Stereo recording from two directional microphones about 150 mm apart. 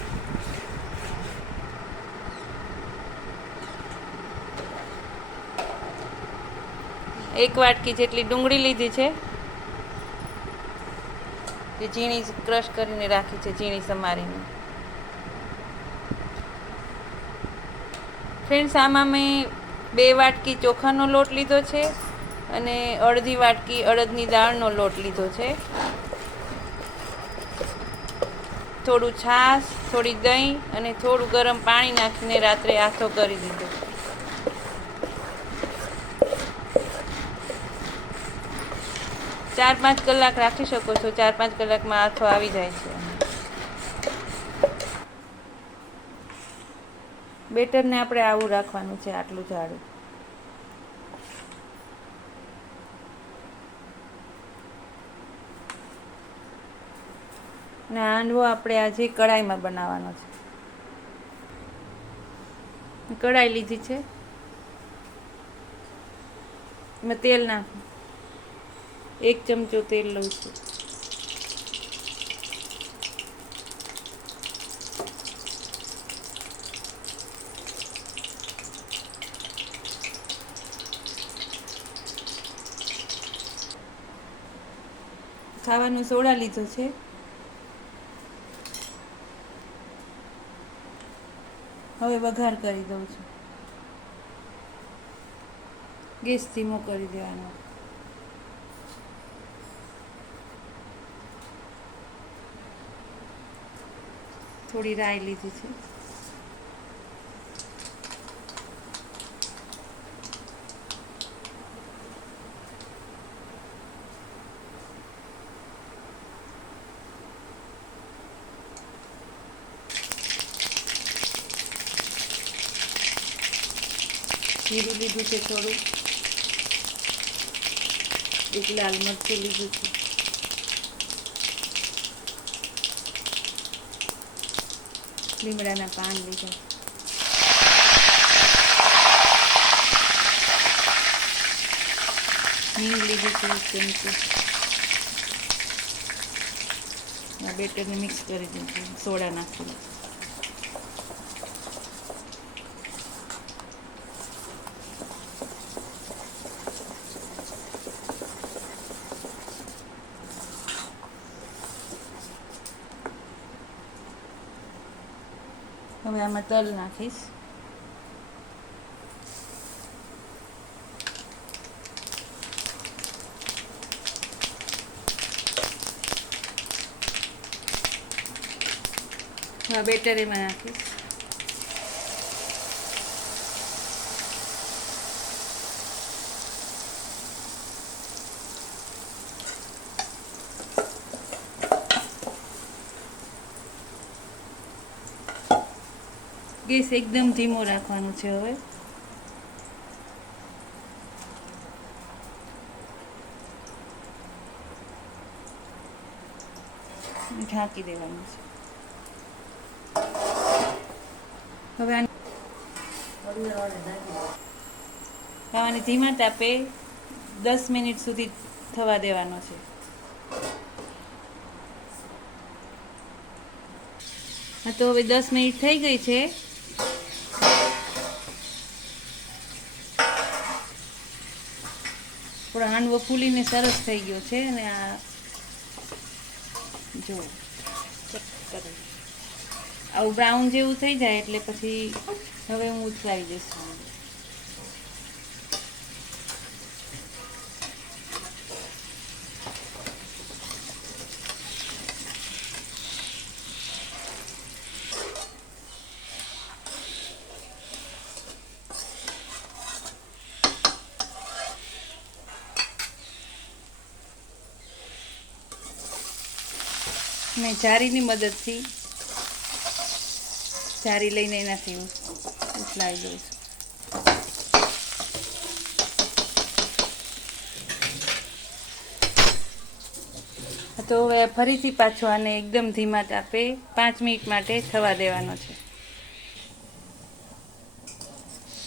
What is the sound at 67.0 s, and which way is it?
Speech, 15° left (ahead or behind).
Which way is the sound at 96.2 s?
55° left (ahead or behind).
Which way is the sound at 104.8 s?
75° left (ahead or behind).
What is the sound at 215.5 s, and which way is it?
Speech, 50° left (ahead or behind).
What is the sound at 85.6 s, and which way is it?
Speech, 45° left (ahead or behind).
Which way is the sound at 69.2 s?
40° left (ahead or behind).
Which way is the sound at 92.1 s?
35° left (ahead or behind).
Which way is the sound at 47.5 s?
10° left (ahead or behind).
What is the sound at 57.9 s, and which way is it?
Speech, 10° left (ahead or behind).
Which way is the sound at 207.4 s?
50° left (ahead or behind).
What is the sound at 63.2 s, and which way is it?
A woman's voice, 5° left (ahead or behind).